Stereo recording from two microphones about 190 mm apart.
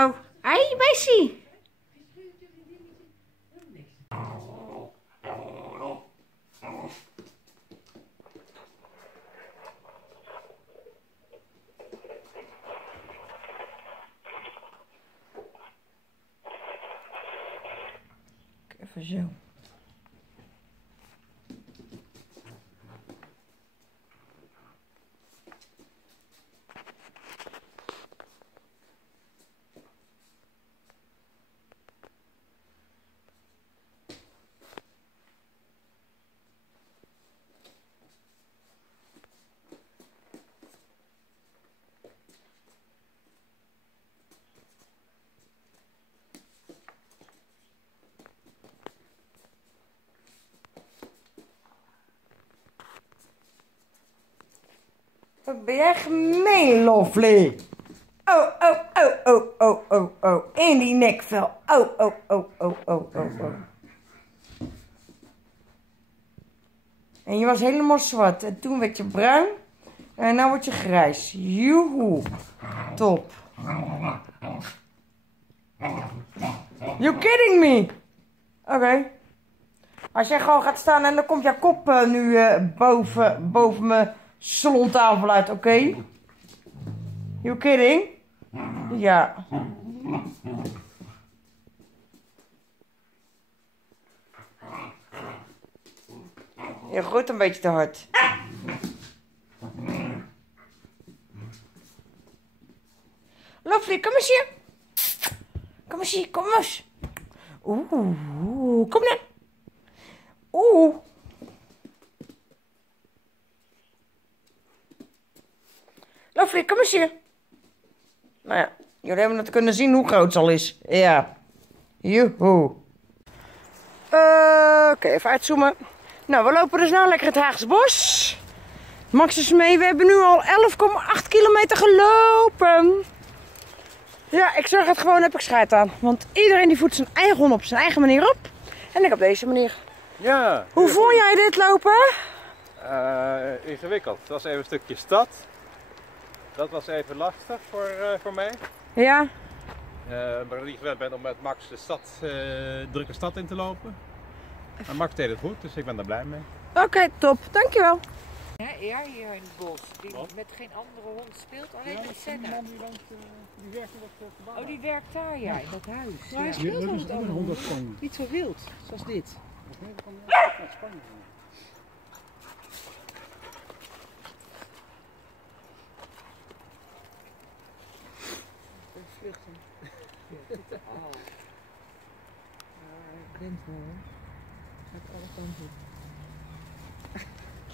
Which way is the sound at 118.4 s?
5° left (ahead or behind).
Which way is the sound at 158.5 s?
45° left (ahead or behind).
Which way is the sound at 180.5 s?
65° left (ahead or behind).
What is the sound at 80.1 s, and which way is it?
Speech, 10° right (ahead or behind).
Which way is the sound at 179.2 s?
60° left (ahead or behind).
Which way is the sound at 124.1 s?
15° right (ahead or behind).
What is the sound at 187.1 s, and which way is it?
Duck, 65° left (ahead or behind).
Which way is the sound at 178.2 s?
10° left (ahead or behind).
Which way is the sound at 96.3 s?
Centre (ahead or behind).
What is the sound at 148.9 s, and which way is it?
Speech, 10° right (ahead or behind).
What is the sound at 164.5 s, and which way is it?
Speech, 35° left (ahead or behind).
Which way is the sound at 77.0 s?
Centre (ahead or behind).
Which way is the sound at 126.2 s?
5° right (ahead or behind).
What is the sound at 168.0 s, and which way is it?
Speech, 50° left (ahead or behind).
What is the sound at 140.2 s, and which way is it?
Speech, 10° right (ahead or behind).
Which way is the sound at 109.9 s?
Centre (ahead or behind).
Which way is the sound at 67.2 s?
10° right (ahead or behind).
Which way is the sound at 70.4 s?
10° right (ahead or behind).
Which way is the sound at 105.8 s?
Centre (ahead or behind).